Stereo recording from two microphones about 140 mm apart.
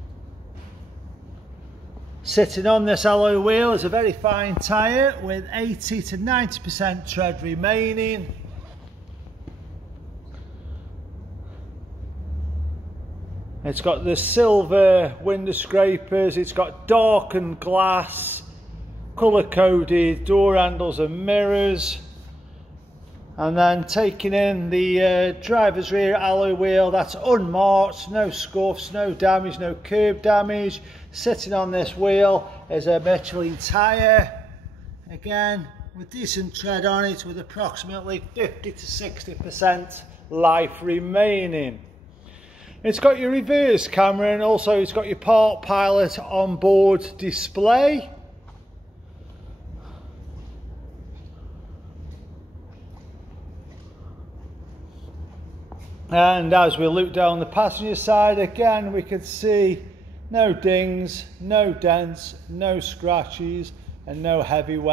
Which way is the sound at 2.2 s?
Centre (ahead or behind).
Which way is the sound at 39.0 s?
20° right (ahead or behind).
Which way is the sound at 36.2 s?
90° right.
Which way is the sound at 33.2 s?
5° right (ahead or behind).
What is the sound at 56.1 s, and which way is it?
A man's voice, centre (ahead or behind).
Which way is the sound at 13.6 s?
10° right (ahead or behind).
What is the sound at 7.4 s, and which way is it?
Music, 20° right (ahead or behind).